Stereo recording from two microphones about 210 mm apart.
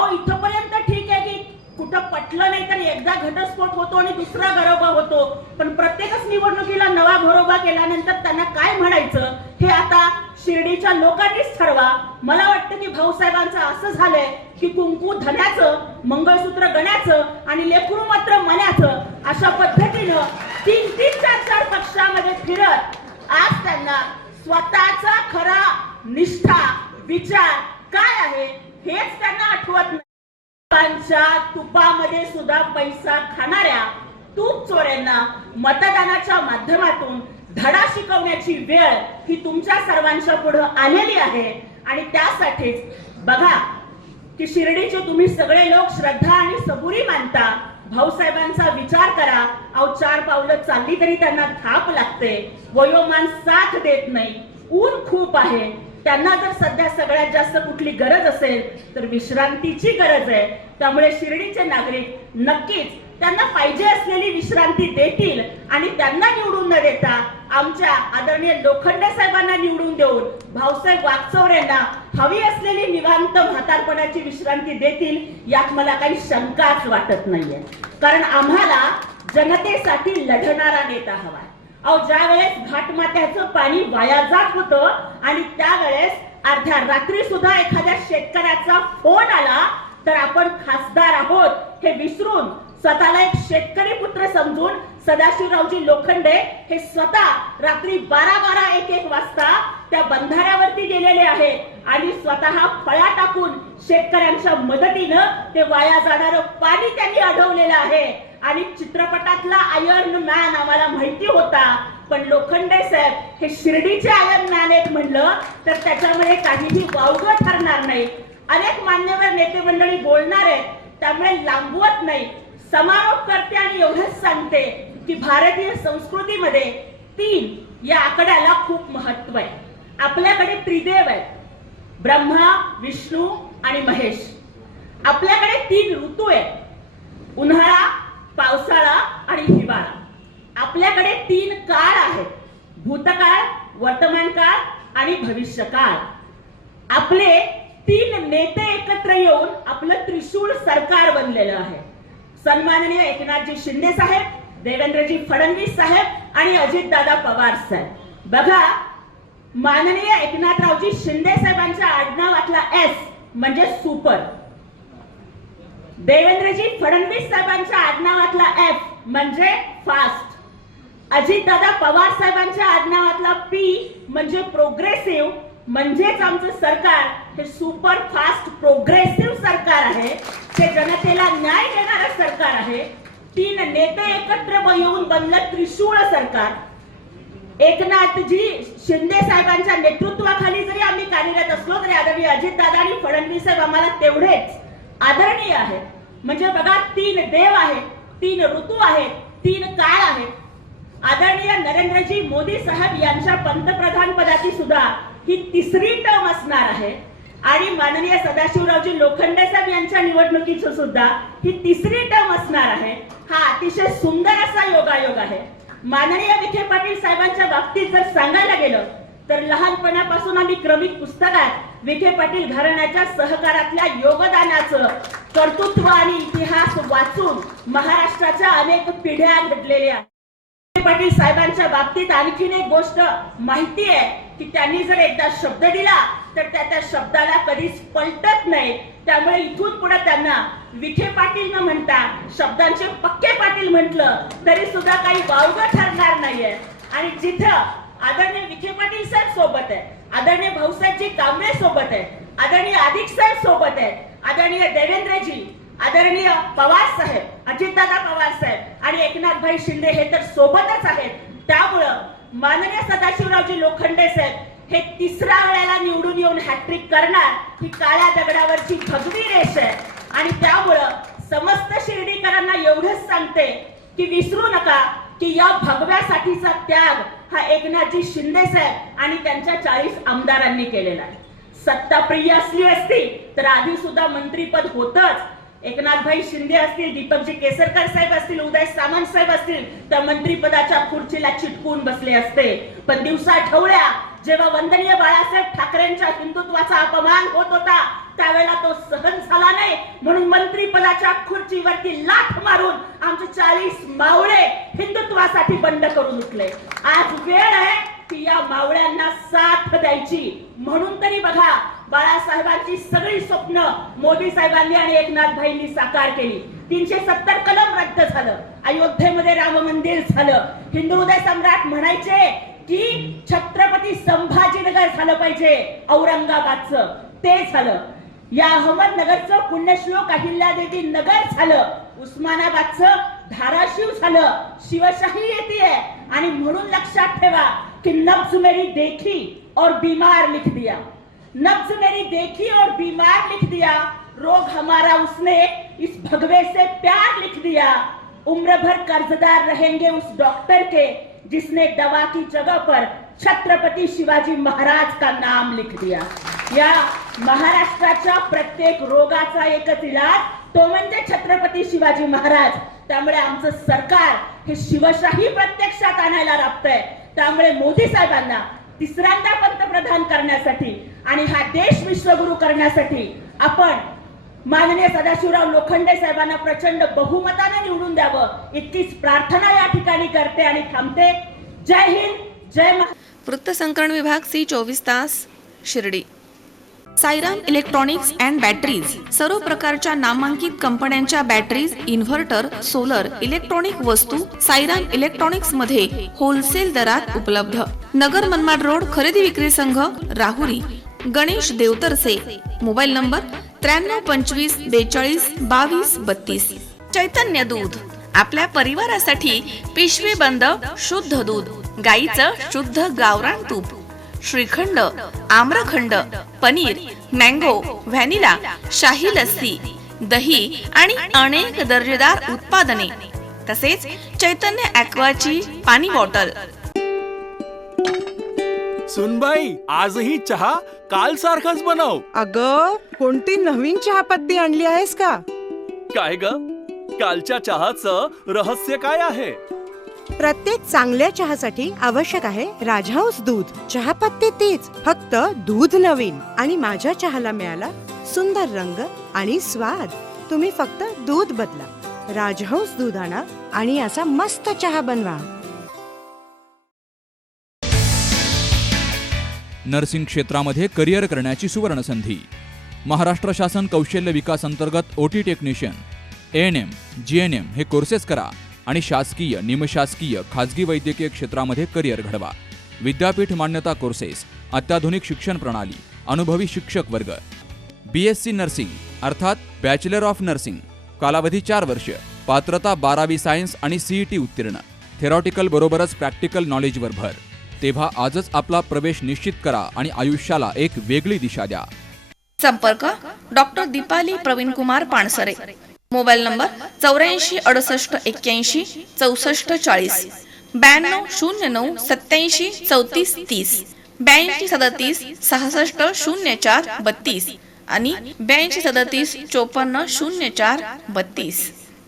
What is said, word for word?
इथपर्यंत ठीक आहे की कुठं पटलं नाही तर एकदा घटस्फोट होतो आणि दुसरा घरोबा होतो, पण प्रत्येकच निवडणुकीला नवा घरोबा केल्यानंतर त्यांना काय म्हणायचं हे आता शिर्डीच्या लोकांनीच ठरवा. मला वाटतं की भाऊसाहेबांचं असं झालंय की कुंकू धन्याचं, मंगळसूत्र गण्याचं आणि लेकरू मात्र मन्याचं अशा पद्धतीनं तीन तीन चार चार पक्षामध्ये फिरत आज त्यांना स्वतःचा खरा निष्ठा विचार काय आहे हेच त्यांना आठवत नाही. तुपामध्ये सुद्धा पैसा खाणाऱ्या तूप चोऱ्यांना मतदानाच्या माध्यमातून धडा शिकवण्याची वेळ ही तुमच्या सर्वांच्या पुढे आलेली आहे. आणि त्यासाठीच बघा की शिर्डीचे तुम्ही सगळे लोक श्रद्धा आणि सबुरी मानता. भाऊसाहेबांचा विचार करा. अहो चार पावलं चालली तरी त्यांना थाप लागते, वयोमान साथ देत नाही, ऊन खूप आहे. त्यांना जर सध्या सगळ्यात जास्त कुठली गरज असेल तर विश्रांतीची गरज आहे. त्यामुळे शिर्डीचे नागरिक नक्कीच त्यांना पाहिजे असलेली विश्रांती देतील आणि त्यांना निवडून न देता आमच्या आदरणीय लोखंडे साहेबांना निवडून देऊन भाऊसाहेब वागचौरेंना हवी असलेली निवांत म्हातारपणाची विश्रांती देतील यात मला काही शंकाच वाटत नाहीये. कारण आम्हाला जनतेसाठी लढणारा नेता हवाय. अहो ज्या वेळेस घाटमात्याचं पाणी वाया जात होतं आणि त्यावेळेस अर्ध्या रात्री सुद्धा एखाद्या शेतकऱ्याचा फोन आला तर आपण खासदार आहोत हे विसरून स्वतःला एक शेतकरी पुत्र समजून सदाशिवरावजी लोखंडे हे स्वतः रात्री बारा बारा एक एक वाजता त्या बंधाऱ्यावरती गेलेले आहेत आणि स्वतः फळा टाकून शेतकऱ्यांच्या मदतीनं ते वाया जाणारं पाणी त्यांनी अडवलेलं आहे. आणि चित्रपटातला आयर्न मॅन आम्हाला माहिती होता, पण लोखंडे साहेब हे शिर्डीचे आयर्न मॅन आहेत म्हणलं तर त्याच्यामध्ये काहीही वावगं ठरणार नाही. अनेक मान्यवर नेते मंडळी बोलणार आहेत त्यामुळे लांबवत नाही, समारोप करते आणि एवढंच सांगते की भारतीय संस्कृतीमध्ये तीन या आकड्याला खूप महत्व आहे. आपल्याकडे त्रिदेव आहेत, ब्रह्मा, विष्णू आणि महेश. आपल्याकडे तीन ऋतू आहेत, उन्हाळा, पावसाळा आणि हिवाळा. आपल्याकडे तीन काळ आहेत, भूतकाळ, वर्तमान काळ आणि भविष्यकाळ. आपले तीन नेते एकत्र येऊन आपलं त्रिशूळ सरकार बनलेलं आहे. सन्माननीय एकनाथजी शिंदे साहेब, देवेंद्रजी फडणवीस साहेब आणि अजितदादा पवार साहेब. बघा माननीय एकनाथरावजी शिंदे साहेबांच्या आडनावातला एस म्हणजे सुपर, देवेंद्रजी फडणवीस साहेबांच्या आडनावातला एफ म्हणजे फास्ट, अजितदादा पवार साहेबांच्या आडनावातला पी म्हणजे प्रोग्रेसिव्ह, म्हणजेच आमचं सरकार हे सुपर फास्ट प्रोग्रेसिव्ह सरकार आहे. ते जनतेला न्याय देणारं सरकार आहे. तीन नेते एकत्र येऊन बनलं त्रिशूळ सरकार. एकनाथजी शिंदे साहेबांच्या नेतृत्वाखाली जरी आम्ही कार्यरत असलो तरी आदरणीय अजितदादा आणि फडणवीस साहेब आम्हाला तेवढेच आदरणीय आहेत. म्हणजे बघा तीन देव आहेत, तीन ऋतू आहेत, तीन काळ आहेत. आदरणीय नरेंद्रजी मोदी साहेब यांच्या पंतप्रधान पदाची सुद्धा ही तिसरी टर्म असणार आहे आणि माननीय सदाशिवरावजी लोखंडे साहेब यांच्या निवडणुकीची सुद्धा ही तिसरी टर्म असणार आहे. हा अतिशय सुंदर असा योगायोग आहे. माननीय विखे पाटील साहेबांच्या बाबतीत जर सांगायला गेलं तर लहानपणापासून आम्ही क्रमिक पुस्तकात विखे पाटील घराण्याच्या सहकारातल्या योगदानाचं कर्तृत्व आणि इतिहास वाचून महाराष्ट्राच्या अनेक पिढ्या घडलेल्या आहेत. विखे पाटील साहेबांच्या बाबतीत आणखीन एक गोष्ट माहिती आहे की त्यांनी जर एकदा शब्द दिला तर त्या त्या शब्दाला कधीच पलटत नाही. त्यामुळे इथून पुढे त्यांना विखे पाटील न म्हणता शब्दांचे पक्के पाटील म्हटलं तरी सुद्धा काही वावगं ठरणार नाहीये. आणि जिथं आदरणीय विखे पाटील साहेब सोबत आहे, आदरणीय भाऊसाहेबजी कांबळे सोबत आहे, आदरणीय अधिक साहेब सोबत आहे, आदरणीय देवेंद्रजी, आदरणीय पवार साहेब, अजितदादा पवार साहेब आणि एकनाथभाई शिंदे हे तर सोबतच आहेत. त्यामुळं माननीय सदाशिवरावजी लोखंडे साहेब हे तिसऱ्या वेळेला निवडून येऊन हॅट्रिक करणार ही काळ्या दगडावरची भगवी रेष आहे आणि त्यामुळे समस्त शिर्डीकरांना एवढंच सांगते की विसरू नका की या भगव्यासाठीचा त्याग हा एकनाथजी शिंदे साहेब आणि त्यांच्या चाळीस आमदारांनी केलेला आहे. सत्ता प्रिय असली असती तर आधी सुद्धा मंत्रीपद होतच. एकनाथभाई शिंदे असतील, दीपकजी केसरकर साहेब असतील, उदय सामंत साहेब असतील त्या मंत्रीपदाच्या खुर्चीला चिटकून बसले असते. पण दिवसा ठवळ्या जेव्हा वंदनीय बाळासाहेब ठाकरेंच्या हिंदुत्वाचा अपमान होत होता त्यावेळेला तो सहन झाला नाही म्हणून मंत्रीपदाच्या खुर्चीवरती लाथ मारून आमचे चाळीस मावळे हिंदुत्वासाठी बंड करून उठले. आज वेळ आहे की या मावळ्यांना साथ द्यायची. म्हणून तरी बघा बाळासाहेबांची सगळी स्वप्न मोदी साहेबांनी आणि एकनाथभाईंनी साकार केली. तीनशे सत्तर कलम रद्द झालं, अयोध्येमध्ये राम मंदिर झालं, हिंदू हृदय सम्राट म्हणायचे की छत्रपती संभाजीनगर झालं पाहिजे औरंगाबादचं, ते झालं. या अहमदनगरचं पुण्यश्लोक अहिल्यादेवी नगर झालं, उस्मानाबादचं धाराशिव झालं. शिवशाही येते आणि म्हणून लक्षात ठेवा कि नब्ज मेरी देखी और बीमार लिख दिया, नब्ज मेरी देखी और बीमार लिख दिया, रोग हमारा उसने इस भगवे से प्यार लिख दिया, उम्र भर कर्जदार रहेंगे उस डॉक्टर के जिसने दवा की जगह पर छत्रपती शिवाजी महाराज का नाम लिख दिया. या महाराष्ट्राच्या प्रत्येक रोगाचा एकच इलाज तो म्हणजे छत्रपती शिवाजी महाराज. त्यामुळे आमचं सरकार हे शिवशाही प्रत्यक्षात आणायला राबतंय. त्यामुळे मोदी साहेबांना तिसऱ्यांदा पंतप्रधान करण्यासाठी आणि हा देश विश्वगुरु करण्यासाठी आपण माननीय सदाशिवराव लोखंडे साहेबांना प्रचंड बहुमताने निवडून द्यावं इतकीच प्रार्थना या ठिकाणी करते आणि थांबते. जय हिंद, जय महाराष्ट्र. वृत्तसंकलन विभाग सी चोवीस तास Shirdi. Sairam electronics and batteries सर्व प्रकारच्या नामांकित कंपन्यांच्या बॅटरीज, इन्व्हर्टर, सोलर, इलेक्ट्रॉनिक वस्तू साईराम इलेक्ट्रॉनिक्स मध्ये होलसेल दरात उपलब्ध. नगर मनमाड रोड, खरेदी विक्री संघ, राहुरी. गणेश देवतरसे. मोबाईल नंबर त्र्याण्णव पंचवीस बेचाळीस बावीस बत्तीस. चैतन्य दूध आपल्या परिवारासाठी पिशवी बंद शुद्ध दूध, गाईचं शुद्ध गावरान तूप, श्रीखंड, आम्रखंड, पनीर, मँगो, व्हॅनिला, शाही लस्सी, दही आणि अनेक दर्जेदार उत्पादने, तसेच चैतन्य ॲक्वाची पाणी बॉटल. सुनबाई, आजही चहा काल सारखाच बनव. अगं, कोणती नवीन चहापत्ती आणली आहेस का? काय ग, कालच्या चहाचं रहस्य काय आहे? प्रत्येक चांगल्या चहासाठी आवश्यक आहे राजहंस दूध. चहापत्ती तीच, फक्त दूध नवीन. आणि माझ्या चहाला मिळाला सुंदर रंग आणि स्वाद. तुम्ही फक्त दूध बदला, राजहंस दूध आणा आणि असा मस्त चहा बनवा. नर्सिंग क्षेत्रामध्ये करिअर करण्याची सुवर्ण संधी. महाराष्ट्र शासन कौशल्य विकास अंतर्गत ओटी technician, A N M, G N M हे कोर्सेस करा आणि शासकीय, निमशासकीय, खाजगी वैद्यकीय क्षेत्रामध्ये करिअर घडवा. विद्यापीठ मान्यता कोर्सेस, अत्याधुनिक शिक्षण प्रणाली, अनुभवी शिक्षक वर्ग. बी एस सी नर्सिंग अर्थात बॅचलर ऑफ नर्सिंग, कालावधी चार वर्ष, पात्रता बारावी सायन्स आणि सीईटी उत्तीर्ण. थेरॉटिकल बरोबरच प्रॅक्टिकल नॉलेजवर भर. तेव्हा आजच आपला प्रवेश निश्चित करा आणि आयुष्याला एक वेगळी दिशा द्या. संपर्क doctor Deepali Pravin Kumar Pansare. Mobile number चौऱ्याऐंशी अडुसष्ट एक्क्याऐंशी चौसष्ट चाळीस, ब्याण्णव शून्य नऊ सत्याऐंशी चौतीस तीस, ब्याऐंशी सदतीस सहासष्ट शून्य चार बत्तीस आणि ब्याऐंशी सदतीस चोपन्न शून्य चार बत्तीस.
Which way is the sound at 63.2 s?
45° left (ahead or behind).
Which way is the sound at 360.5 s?
45° left (ahead or behind).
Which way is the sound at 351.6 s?
45° left (ahead or behind).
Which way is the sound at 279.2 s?
45° left (ahead or behind).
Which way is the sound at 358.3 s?
45° left (ahead or behind).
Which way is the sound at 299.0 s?
45° left (ahead or behind).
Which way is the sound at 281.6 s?
45° left (ahead or behind).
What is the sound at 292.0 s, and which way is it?
Speech, 45° left (ahead or behind).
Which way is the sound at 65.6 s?
45° left (ahead or behind).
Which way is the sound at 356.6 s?
45° left (ahead or behind).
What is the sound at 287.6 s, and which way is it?
Speech, 45° left (ahead or behind).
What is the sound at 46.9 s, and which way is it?
Speech, 40° left (ahead or behind).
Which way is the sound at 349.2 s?
45° left (ahead or behind).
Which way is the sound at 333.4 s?
45° left (ahead or behind).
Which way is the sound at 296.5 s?
45° left (ahead or behind).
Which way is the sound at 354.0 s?
45° left (ahead or behind).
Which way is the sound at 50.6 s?
45° left (ahead or behind).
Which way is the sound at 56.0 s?
45° left (ahead or behind).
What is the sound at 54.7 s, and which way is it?
Speech, 40° left (ahead or behind).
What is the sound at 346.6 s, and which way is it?
A woman's voice, 45° left (ahead or behind).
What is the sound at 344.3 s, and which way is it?
A woman's voice, 45° left (ahead or behind).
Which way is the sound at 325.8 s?
45° left (ahead or behind).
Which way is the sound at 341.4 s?
45° left (ahead or behind).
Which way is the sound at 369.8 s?
45° left (ahead or behind).